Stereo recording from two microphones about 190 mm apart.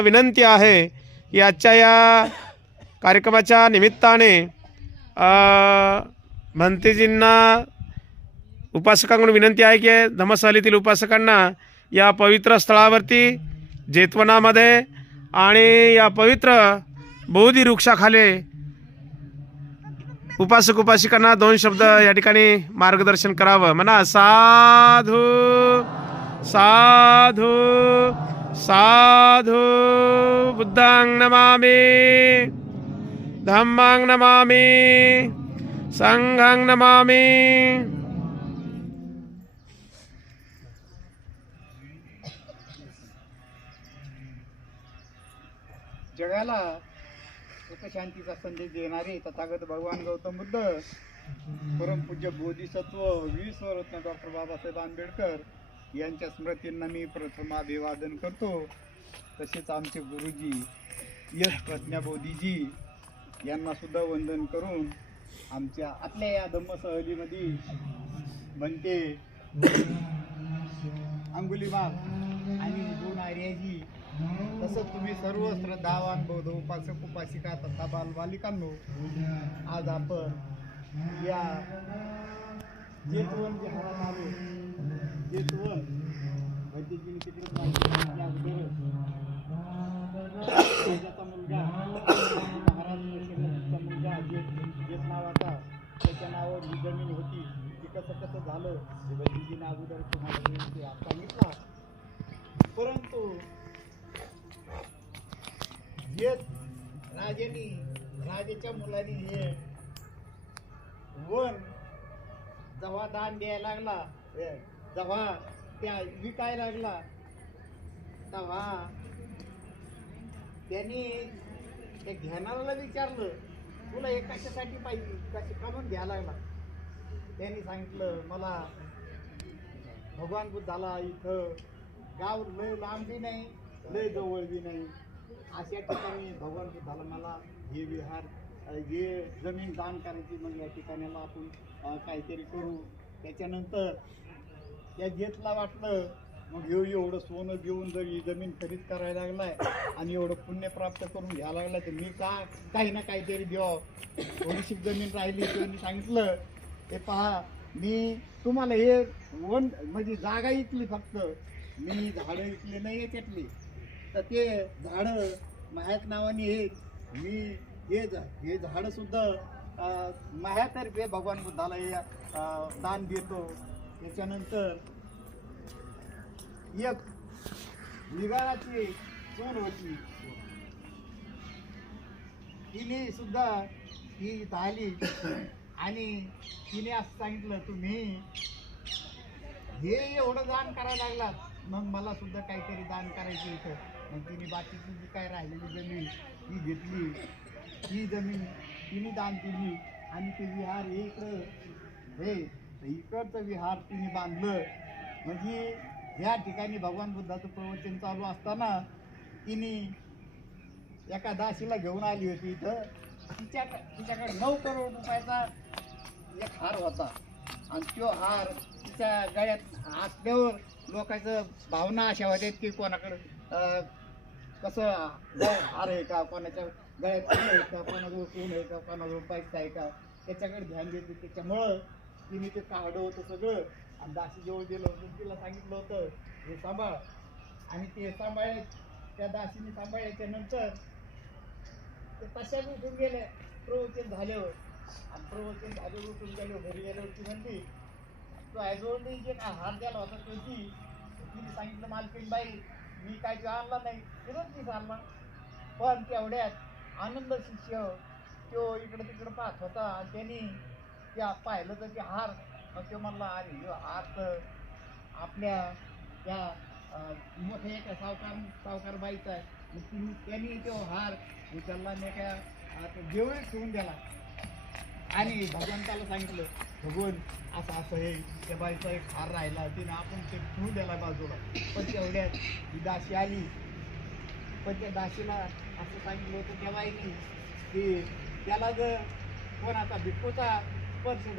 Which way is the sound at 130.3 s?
20° left (ahead or behind).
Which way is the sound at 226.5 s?
35° right (ahead or behind).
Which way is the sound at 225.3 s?
35° right (ahead or behind).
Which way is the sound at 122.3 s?
25° left (ahead or behind).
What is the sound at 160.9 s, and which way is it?
A woman's voice, 30° right (ahead or behind).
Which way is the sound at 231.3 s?
45° right (ahead or behind).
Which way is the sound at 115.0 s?
35° left (ahead or behind).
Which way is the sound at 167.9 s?
65° right (ahead or behind).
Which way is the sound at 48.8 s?
50° left (ahead or behind).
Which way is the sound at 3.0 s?
15° left (ahead or behind).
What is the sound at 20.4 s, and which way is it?
Speech, 15° left (ahead or behind).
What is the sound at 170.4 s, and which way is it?
Speech, 15° right (ahead or behind).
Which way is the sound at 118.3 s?
20° left (ahead or behind).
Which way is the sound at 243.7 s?
40° right (ahead or behind).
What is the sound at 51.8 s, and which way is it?
A man's voice, 65° left (ahead or behind).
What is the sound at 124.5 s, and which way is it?
A man's voice, 25° left (ahead or behind).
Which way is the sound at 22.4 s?
15° left (ahead or behind).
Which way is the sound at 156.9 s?
20° left (ahead or behind).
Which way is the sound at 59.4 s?
30° left (ahead or behind).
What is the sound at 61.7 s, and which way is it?
A man's voice, 65° left (ahead or behind).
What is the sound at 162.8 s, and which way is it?
A man's voice, 45° right (ahead or behind).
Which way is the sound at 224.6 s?
30° left (ahead or behind).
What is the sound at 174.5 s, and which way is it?
Speech, 50° right (ahead or behind).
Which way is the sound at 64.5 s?
35° left (ahead or behind).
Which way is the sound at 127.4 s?
15° left (ahead or behind).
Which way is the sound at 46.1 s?
50° left (ahead or behind).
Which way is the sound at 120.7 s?
25° left (ahead or behind).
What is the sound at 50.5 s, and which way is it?
Speech, 55° left (ahead or behind).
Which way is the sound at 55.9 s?
65° left (ahead or behind).